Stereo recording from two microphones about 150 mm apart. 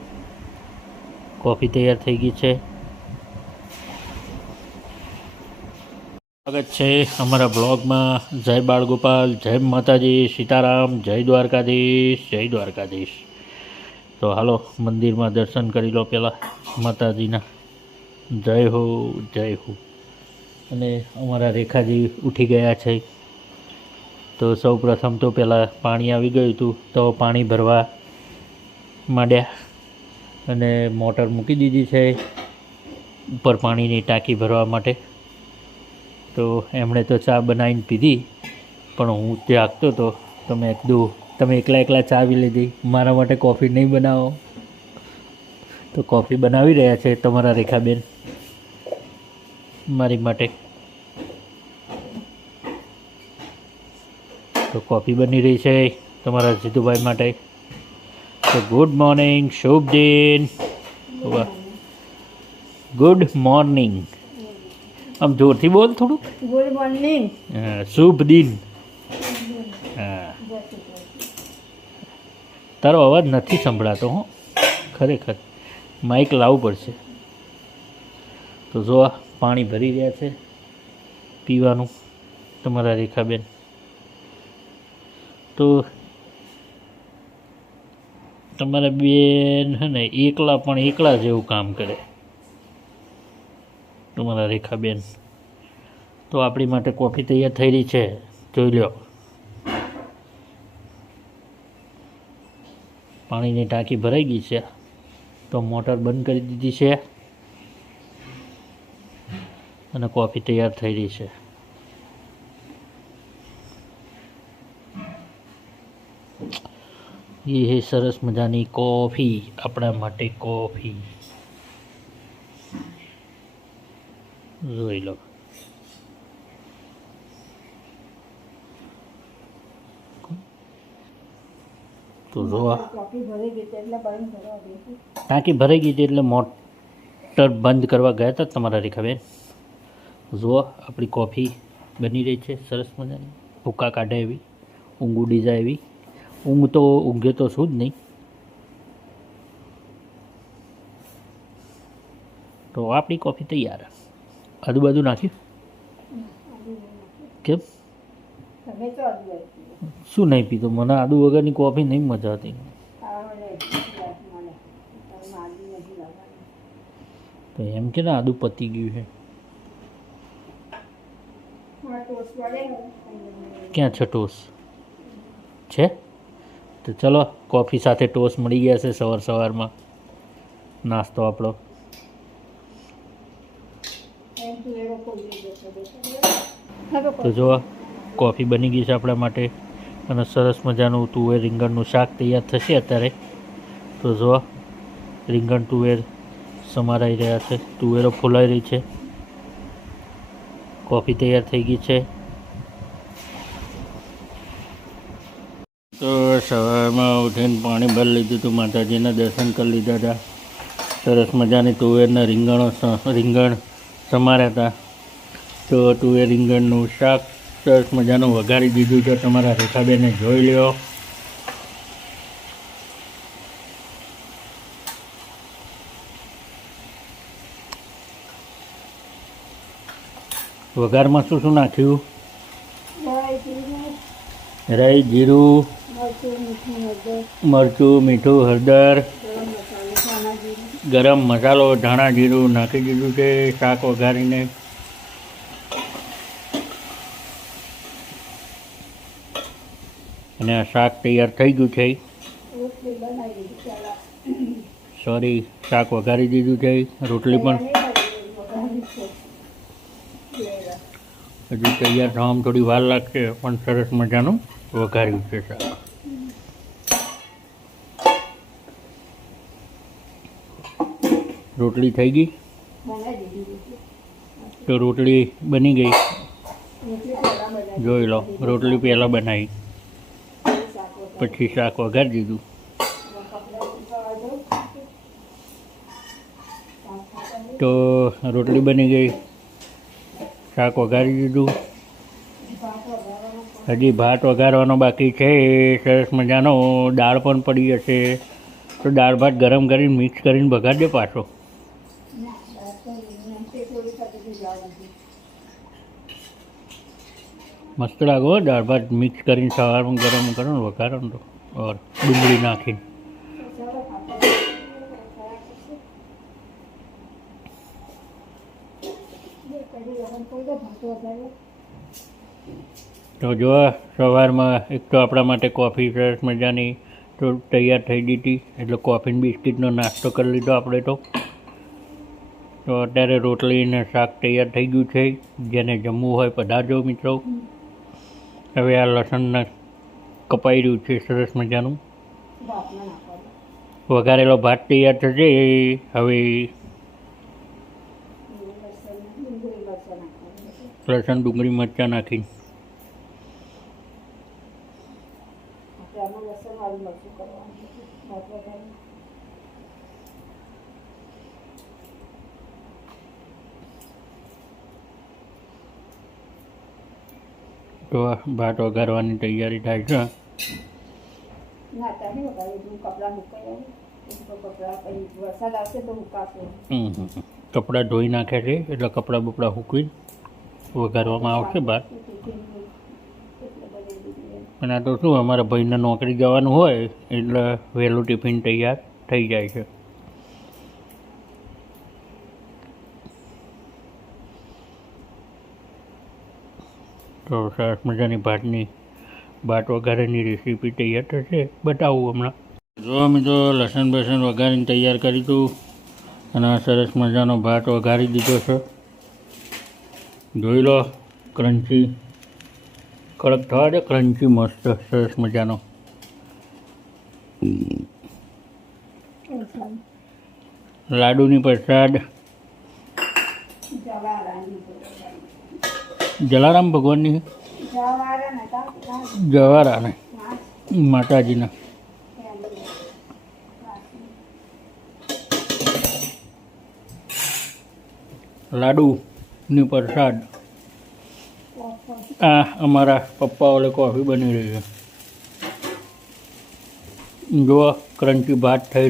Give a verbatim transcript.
Coffee તૈયાર થઈ ગઈ છે. સ્વાગત છે અમારા બ્લોગમાં. જય બાળગોપાલ, જય માતાજી, સીતારામ, જય દ્વારકાધીશ, જય દ્વારકાધીશ. તો હાલો મંદિરમાં દર્શન કરી લો પહેલાં માતાજીના. જય હો, જય હો. અને અમારા રેખાજી ઉઠી ગયા છે. તો સૌ પ્રથમ તો પહેલાં પાણી આવી ગયું હતું તો પાણી ભરવા માંડ્યા અને મોટર મૂકી દીધી છે ઉપર પાણીની ટાંકી ભરવા માટે. તો એમણે તો ચા બનાવીને પીધી, પણ હું જાગતો હતો તો મેં કીધું તમે એકલા એકલા ચા પી લીધી, મારા માટે કોફી નહીં બનાવો. તો કોફી બનાવી રહ્યા છે તમારા રેખાબેન મારી માટે. તો કોફી બની રહી છે તમારા જીતુભાઈ માટે. તો ગુડ મોર્નિંગ, શુભ દિન, ગુડ મોર્નિંગ. આમ જોરથી બોલ થોડુંક. ગુડ મોર્નિંગ, શુભ દિન. હા, તારો અવાજ નથી સંભળાતો હો, ખરેખર માઇક લાવવું પડશે. તો જો આ પાણી ભરી રહ્યા છે પીવાનું તમારા રેખાબેન. તો તમારા બેન છે ને એકલા પણ એકલા જેવું કામ કરે તમારા રેખાબેન. તો આપણી માટે કોફી તૈયાર થઈ રહી છે, જોઈ લો. પાણીની ટાંકી ભરાઈ ગઈ છે તો મોટર બંધ કરી દીધી છે અને કોફી તૈયાર થઈ રહી છે. એ હે સરસ મજાની કોફી, આપણા માટે કોફી. જોઈ લો. તો જોવા ટાંકી ભરાઈ ગઈ હતી એટલે મોટર બંધ કરવા ગયા હતા તમારા રેખાબેન. જુઓ આપણી કોફી બની રહી છે સરસ મજાની, ભૂકા કાઢે એવી, ઊંઘ ઉડી જાય એવી. ઊંઘ તો ઊંઘે તો શું જ નહીં. તો આપણી કોફી તૈયાર. આદુ બાજુ નાખ્યું કેમ? શું નહીં પીતો? મને આદુ વગરની કોફી નહીં મજા હતી. તો એમ કે ને આદુ પતી ગયું છે. ક્યાં છે ટોસ? છે તો ચલો કોફી સાથે ટોસ મળી ગયા છે સવાર સવારમાં નાસ્તો આપણો. તો જો કોફી બની ગઈ છે આપણા માટે અને સરસ મજાનું તુવેર રીંગણનું શાક તૈયાર થશે અત્યારે. તો જો રીંગણ તુવેર સમારાઈ રહ્યા છે, તુવેરો ફૂલાઈ રહી છે. કોફી તૈયાર થઈ ગઈ છે. તો સવારમાં ઉઠીને પાણી ભરી લીધું હતું, માતાજીના દર્શન કરી લીધા હતા. સરસ મજાની તુવેરના રીંગણો રીંગણ સમાર્યા હતા. તો તુવેર રીંગણનું શાક સરસ મજાનું વઘારી દીધું છે તમારા રેખાબેને, જોઈ લ્યો. વઘારમાં શું શું નાખ્યું? રાઈ, જીરું, મરચું, મીઠું, હળદર, ગરમ મસાલો, ધાણા જીરું નાખી દીધું છે શાક વઘારીને. અને આ શાક તૈયાર થઈ ગયું છે. સોરી, શાક વઘારી દીધું છે. રોટલી પણ હજી તૈયાર થવામાં થોડી વાર લાગશે, પણ સરસ મજાનું વઘાર્યું છે શાક. રોટલી થઈ ગઈ તો રોટલી બની ગઈ. જોઈ લો, રોટલી પહેલાં બનાવી, પછી શાક વઘારી દીધું. તો રોટલી બની ગઈ, શાક વઘારી દીધું. હજી ભાત વઘારવાનો બાકી છે. સરસ મજાનો દાળ પણ પડી હશે, તો દાળ ભાત ગરમ કરીને મિક્સ કરીને વઘારી દે પાછો. મસ્ત લાગો દાળ ભાત મિક્સ કરીને સવારમાં ગરમ કરો ને વઘારો ને તો, ઓર ડુંગળી નાખીને. તો જો સવારમાં એક તો આપણા માટે કોફી સરસ મજાની તો તૈયાર થઈ દીધી, એટલે કોફી બિસ્કિટનો નાસ્તો કરી લીધો આપણે. તો તો અત્યારે રોટલી અને શાક તૈયાર થઈ ગયું છે. જેને જમવું હોય પધારજો મિત્રો. હવે આ લસણ કપાઈ રહ્યું છે સરસ મજાનું. વઘારેલો ભાત તૈયાર થશે. હવે લસણ, ડુંગળી, મરચાં નાખીને તો ભાત વઘારવાની તૈયારી થાય છે. કપડાં ધોઈ નાખ્યા છે, એટલે કપડાં બપડા સૂકવી વઘારવામાં આવશે ભાત. પણ આ તો શું, અમારા ભાઈને નોકરી જવાનું હોય એટલે વહેલું ટિફિન તૈયાર થઈ જાય છે. તો સરસ મજાની ભાતની ભાત વઘારેની રેસીપી તૈયાર થશે, બતાવું હમણાં. જો મિત્રો લસણ બસણ વઘારીને તૈયાર કરી દઉં, અને સરસ મજાનો ભાત વઘારી દીધો છે. જોઈ લો, ક્રન્ચી કડક થવા દે, ક્રન્ચી મસ્ત સરસ મજાનો. લાડુની પ્રસાદ જલારામ ભગવાનની જવારાને માતાજીના. લાડુની પ્રસાદ. આ અમારા પપ્પા ઓલે કોફી બની રહી છે. જુઓ, ક્રન્ચી ભાત થઈ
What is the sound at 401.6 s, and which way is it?
Speech, 10° right (ahead or behind).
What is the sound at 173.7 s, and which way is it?
Speech, centre (ahead or behind).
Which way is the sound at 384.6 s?
10° right (ahead or behind).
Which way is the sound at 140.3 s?
Centre (ahead or behind).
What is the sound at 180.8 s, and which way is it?
Speech, 10° right (ahead or behind).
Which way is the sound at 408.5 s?
25° right (ahead or behind).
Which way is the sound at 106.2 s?
15° right (ahead or behind).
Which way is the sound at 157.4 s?
5° right (ahead or behind).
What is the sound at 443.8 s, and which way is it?
Speech, 10° right (ahead or behind).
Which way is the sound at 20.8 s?
40° right (ahead or behind).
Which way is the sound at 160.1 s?
10° right (ahead or behind).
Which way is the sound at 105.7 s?
30° right (ahead or behind).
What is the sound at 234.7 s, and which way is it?
Stir, 30° right (ahead or behind).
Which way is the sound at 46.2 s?
35° right (ahead or behind).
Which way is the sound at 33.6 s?
5° right (ahead or behind).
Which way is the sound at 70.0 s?
10° right (ahead or behind).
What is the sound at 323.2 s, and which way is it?
Speech, 15° right (ahead or behind).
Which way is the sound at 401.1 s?
10° right (ahead or behind).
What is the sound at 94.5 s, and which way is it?
Speech, 5° right (ahead or behind).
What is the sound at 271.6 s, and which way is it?
Speech, 20° right (ahead or behind).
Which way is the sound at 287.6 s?
15° right (ahead or behind).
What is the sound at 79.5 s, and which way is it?
A man's voice, 50° right (ahead or behind).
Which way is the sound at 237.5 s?
30° right (ahead or behind).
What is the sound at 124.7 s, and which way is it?
Speech, 5° right (ahead or behind).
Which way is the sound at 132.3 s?
20° right (ahead or behind).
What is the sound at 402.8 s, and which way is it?
Speech, centre (ahead or behind).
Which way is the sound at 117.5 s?
5° left (ahead or behind).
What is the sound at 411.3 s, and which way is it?
Speech, 25° right (ahead or behind).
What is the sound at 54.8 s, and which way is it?
Speech, 15° right (ahead or behind).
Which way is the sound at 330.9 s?
5° right (ahead or behind).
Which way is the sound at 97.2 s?
15° right (ahead or behind).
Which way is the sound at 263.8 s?
20° right (ahead or behind).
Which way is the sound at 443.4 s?
25° right (ahead or behind).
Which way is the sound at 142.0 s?
Centre (ahead or behind).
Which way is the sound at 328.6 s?
5° right (ahead or behind).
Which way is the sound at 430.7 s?
10° right (ahead or behind).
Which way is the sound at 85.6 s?
10° left (ahead or behind).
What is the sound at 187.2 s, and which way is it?
Speech, centre (ahead or behind).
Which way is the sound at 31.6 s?
40° right (ahead or behind).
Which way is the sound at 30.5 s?
40° right (ahead or behind).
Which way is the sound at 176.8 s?
15° right (ahead or behind).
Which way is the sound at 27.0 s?
25° right (ahead or behind).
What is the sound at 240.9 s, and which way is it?
Speech, 5° right (ahead or behind).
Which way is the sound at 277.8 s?
Centre (ahead or behind).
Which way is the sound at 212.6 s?
5° right (ahead or behind).